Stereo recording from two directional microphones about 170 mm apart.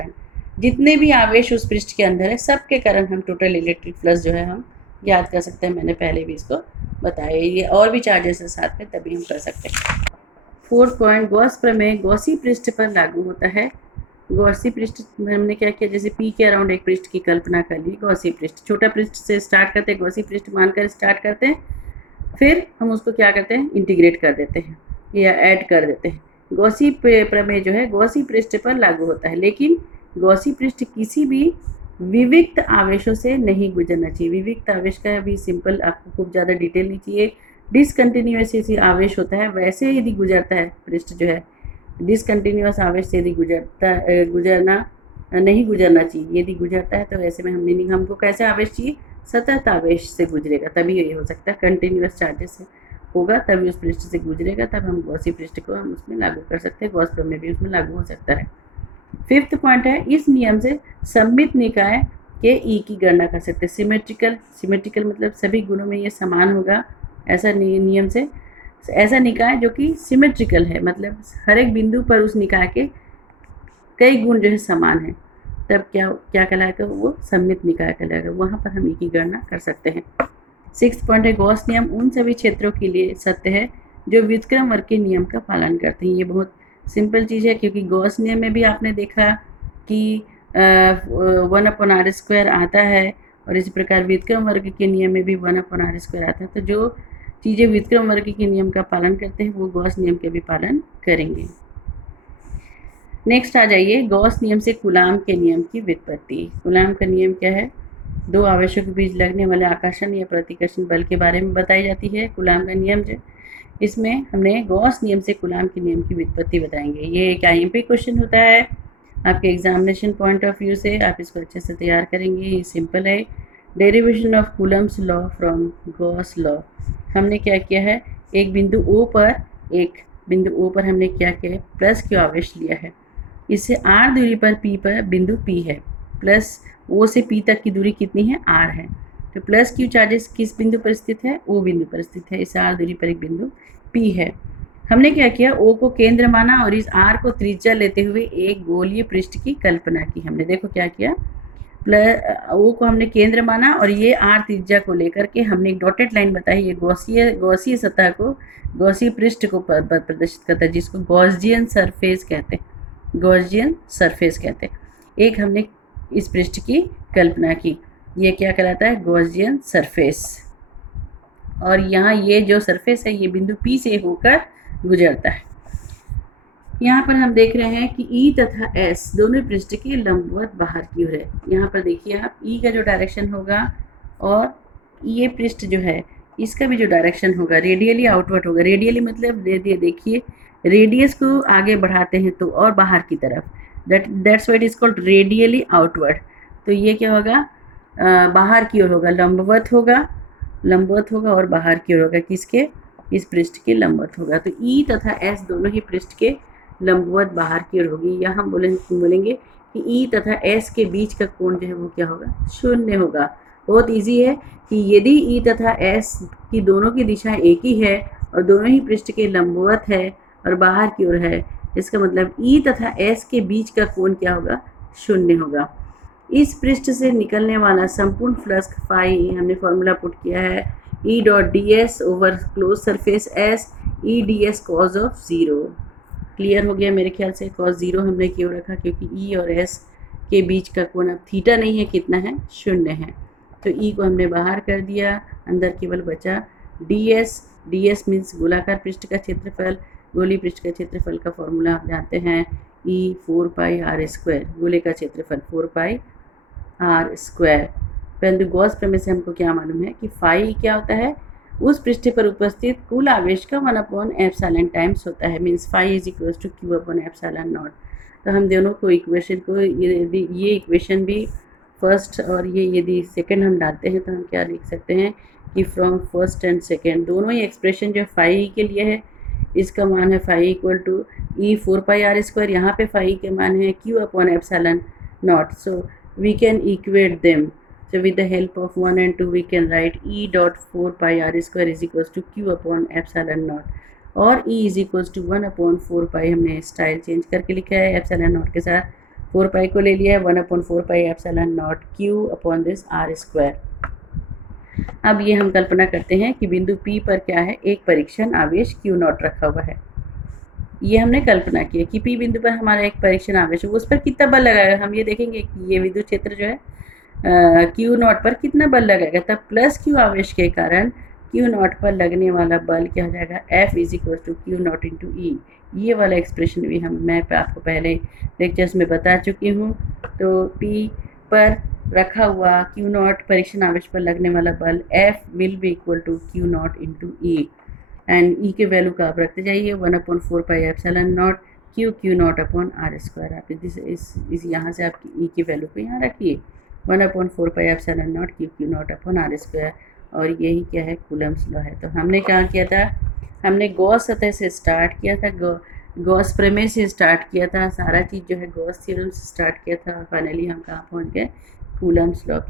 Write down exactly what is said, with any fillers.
जितने भी आवेश उस पृष्ठ के अंदर है सब के कारण हम टोटल इलेक्ट्रिक फ्लक्स जो है हम याद कर सकते हैं। मैंने पहले भी इसको बताया, ये और भी चार्जेस है साथ में तभी हम कर सकते हैं। फोर्थ पॉइंट, गॉस प्रमेय गॉसी पृष्ठ पर लागू होता है। गॉसी पृष्ठ में हमने क्या किया, जैसे पी के अराउंड एक पृष्ठ की कल्पना कर ली। गॉसी पृष्ठ छोटा पृष्ठ से स्टार्ट करते हैं, गॉसी पृष्ठ मानकर स्टार्ट करते हैं, फिर हम उसको क्या करते हैं इंटीग्रेट कर देते हैं या ऐड कर देते हैं। गॉसी प्रमेय जो है गॉसी पृष्ठ पर लागू होता है, लेकिन गॉसी पृष्ठ किसी भी विविक्त आवेशों से नहीं गुजरना चाहिए। विविक्त आवेश का भी सिंपल, आपको खूब ज़्यादा डिटेल नहीं चाहिए। डिसकंटिन्यूअस यदि आवेश होता है वैसे यदि गुजरता है पृष्ठ जो है, डिसकंटिन्यूअस आवेश से यदि गुजरता गुजरना नहीं गुजरना चाहिए। यदि गुजरता है तो वैसे में हम मीनिंग हमको कैसे आवेश चाहिए, सतत आवेश से गुजरेगा तभी ये हो सकता है। कंटिन्यूअस चार्जेस से होगा तभी उस पृष्ठ से गुजरेगा, तब हम गॉसी पृष्ठ को हम उसमें लागू कर सकते हैं। गॉस प्रमेय भी उसमें लागू हो सकता है। फिफ्थ पॉइंट है, इस नियम से सममित निकाय के ई की गणना कर सकते हैं। सिमेट्रिकल, सिमेट्रिकल मतलब सभी गुणों में ये समान होगा, ऐसा नियम से ऐसा निकाय जो कि सिमेट्रिकल है, मतलब हर एक बिंदु पर उस निकाय के कई गुण जो है समान है, तब क्या क्या कहलाएगा, वो सममित निकाय कहलाएगा। वहाँ पर हम ई की गणना कर सकते हैं। सिक्स्थ पॉइंट है, गॉस नियम उन सभी क्षेत्रों के लिए सत्य है जो व्युत्क्रम वर्ग के नियम का पालन करते हैं। ये बहुत सिंपल चीज़ है, क्योंकि गॉस नियम में भी आपने देखा कि वन अपॉन आर स्क्वायर आता है, और इसी प्रकार व्युत्क्रम वर्ग के नियम में भी वन अपॉन आर स्क्वायर आता है। तो जो चीज़ें व्युत्क्रम वर्ग के नियम का पालन करते हैं वो गॉस नियम के भी पालन करेंगे। नेक्स्ट आ जाइए, गॉस नियम से कूलाम के नियम की व्युत्पत्ति। कूलाम का नियम क्या है, दो आवेशों के बीच लगने वाले आकर्षण या प्रतिकर्षण बल के बारे में बताई जाती है कूलाम का नियम जो। इसमें हमने गॉस नियम से कूलाम के नियम की व्युत्पत्ति बताएंगे। ये एक आई एम पी क्वेश्चन होता है आपके एग्जामिनेशन पॉइंट ऑफ व्यू से, आप इसको अच्छे से तैयार करेंगे। ये सिंपल है, derivation of Coulomb's law from Gauss law. हमने क्या किया है, एक बिंदु ओ पर एक बिंदु ओ पर हमने क्या किया है, प्लस क्यू आवेश लिया है। इससे आर दूरी पर पी पर बिंदु पी है, प्लस ओ से पी तक की दूरी कितनी है, आर है। तो प्लस क्यू चार्जेस किस बिंदु पर स्थित है, ओ बिंदु पर स्थित है। इस आर दूरी पर एक बिंदु पी है। हमने क्या किया, ओ को केंद्र माना और इस आर को त्रिज्या लेते हुए एक गोलीय पृष्ठ की कल्पना की हमने। देखो क्या किया, प्लस ओ को हमने केंद्र माना और ये आर त्रिज्या को लेकर के हमने एक डॉटेड लाइन बताई। ये गॉसीय गॉसीय सतह को, गॉसीय पृष्ठ को प्रदर्शित करता है, जिसको गॉसियन सरफेस कहते हैं। गॉसियन सरफेस कहते हैं। एक हमने इस पृष्ठ की कल्पना की, ये क्या कहलाता है, गॉसियन सरफेस। और यहाँ ये जो सरफेस है ये बिंदु पी से होकर गुजरता है। यहाँ पर हम देख रहे हैं कि ई तथा एस दोनों पृष्ठ के लंबवत बाहर की ओर है। यहाँ पर देखिए आप, ई का जो डायरेक्शन होगा और ये पृष्ठ जो है इसका भी जो डायरेक्शन होगा रेडियली आउटवर्ड होगा। रेडियली मतलब देखिए रेडियस को आगे बढ़ाते हैं तो और बाहर की तरफ, that that's why it is called radially outward. तो ये क्या होगा, आ, बाहर की ओर होगा, लंबवत होगा, लंबवत होगा और बाहर की ओर होगा, किसके, इस पृष्ठ के लंबवत होगा। तो ई तथा एस दोनों ही पृष्ठ के लंबवत बाहर की ओर होगी। या हम बोलेंगे बोलेंगे कि ई तथा एस के बीच का कोण जो है वो क्या होगा, शून्य होगा। बहुत इजी है कि यदि ई तथा एस की दोनों की दिशा एक ही है और दोनों ही पृष्ठ के लंबवत है और बाहर की ओर है, इसका मतलब ई तथा एस के बीच का कोण क्या होगा, शून्य होगा। इस पृष्ठ से निकलने वाला संपूर्ण फ्लक्स फाई, हमने फॉर्मूला पुट किया है, E dot D S over close surface S, E D S cause of zero. Clear हो गया मेरे ख्याल से। कॉज ज़ीरो हमने क्यों रखा, क्योंकि ई और एस के बीच का कोण अब थीटा नहीं है, कितना है, शून्य है। तो ई को हमने बाहर कर दिया, अंदर केवल बचा D S. D S means गोलाकार पृष्ठ का क्षेत्रफल, गोली पृष्ठ का क्षेत्रफल का फॉर्मूला आप जानते हैं, ई फोर पाई आर स्क्वायर, गोले का क्षेत्रफल फोर पाई आर स्क्वायर। परंतु गॉस प्रमेय से हमको क्या मालूम है कि फाई क्या होता है, उस पृष्ठ पर उपस्थित कुल आवेश का वन अपॉन एप्सिलॉन टाइम्स होता है, means phi is equal to Q upon epsilon not. तो हम दोनों को इक्वेशन को ये ये इक्वेशन भी फर्स्ट और ये यदि सेकंड हम डालते हैं तो हम क्या लिख सकते हैं कि फ्रॉम फर्स्ट एंड सेकंड दोनों ही एक्सप्रेशन जो फाई के लिए है, इसका मान है phi equal to E four pi are square, यहाँ पे फाई के मान है Q upon epsilon not. So we can equate them, so with the help of one and two we can write E dot four pi r square is equals to Q upon epsilon naught, और E is equals to one upon four pi, हमने style change करके लिखा है, epsilon not के साथ four pi को ले लिया है, one upon four pi epsilon not Q upon this are square. अब ये हम कल्पना करते हैं कि बिंदु P पर क्या है, एक परीक्षण आवेश Q नॉट रखा हुआ है। ये हमने कल्पना की है कि P बिंदु पर हमारा एक परीक्षण आवेश है, उस पर कितना बल लगाएगा, हम ये देखेंगे कि ये विद्युत क्षेत्र जो है क्यू नॉट पर कितना बल लगेगा, तब प्लस क्यू आवेश के कारण क्यू नॉट पर लगने वाला बल क्या हो जाएगा, F is equal to Q not into ई। ये वाला एक्सप्रेशन भी हम मैं आपको पहले लेक्चर्स में बता चुकी हूँ। तो पी पर रखा हुआ क्यू नॉट परीक्षण आवेश पर लगने वाला बल F will be equal to Q not into E, and ई के वैल्यू का आप रखते जाइए, one upon four pi epsilon not Q Q not upon are square. आप इस इस, इस यहाँ से आपकी ई की वैल्यू को यहाँ रखिए, one upon four pi epsilon not Q Q not upon are square, और यही क्या है, कूलम्स लॉ है। तो हमने क्या किया था, हमने गॉस सतह से स्टार्ट किया था, गौ गॉस प्रमेय से स्टार्ट किया था, सारा चीज़ जो है गॉस थ्योरम से स्टार्ट किया था, और फाइनली हम कहाँ पहुँच गए, कूलम्स लॉ पे।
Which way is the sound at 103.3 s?
55° right (ahead or behind).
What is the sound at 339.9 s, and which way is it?
Speech, 55° right (ahead or behind).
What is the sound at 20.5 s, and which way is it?
Speech, 65° right (ahead or behind).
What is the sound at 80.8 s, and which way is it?
Speech, 55° right (ahead or behind).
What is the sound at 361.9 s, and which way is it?
Speech, 55° right (ahead or behind).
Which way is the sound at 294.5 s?
55° right (ahead or behind).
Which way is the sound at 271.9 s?
60° right (ahead or behind).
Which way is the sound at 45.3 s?
55° right (ahead or behind).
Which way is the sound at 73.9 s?
55° right (ahead or behind).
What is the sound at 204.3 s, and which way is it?
A woman's voice, 65° right (ahead or behind).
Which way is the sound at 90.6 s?
60° right (ahead or behind).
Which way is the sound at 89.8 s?
65° right (ahead or behind).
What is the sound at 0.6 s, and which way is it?
A woman's voice, 60° right (ahead or behind).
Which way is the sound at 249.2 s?
60° right (ahead or behind).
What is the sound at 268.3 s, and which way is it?
Speech, 65° right (ahead or behind).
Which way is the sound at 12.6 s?
80° right.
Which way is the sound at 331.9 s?
60° right (ahead or behind).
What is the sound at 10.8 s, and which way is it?
Speech, 70° right (ahead or behind).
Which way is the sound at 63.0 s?
50° right (ahead or behind).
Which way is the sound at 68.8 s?
60° right (ahead or behind).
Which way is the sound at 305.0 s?
65° right (ahead or behind).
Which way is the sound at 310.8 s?
60° right (ahead or behind).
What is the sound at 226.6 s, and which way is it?
Speech, 55° right (ahead or behind).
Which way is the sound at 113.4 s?
55° right (ahead or behind).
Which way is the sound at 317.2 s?
65° right (ahead or behind).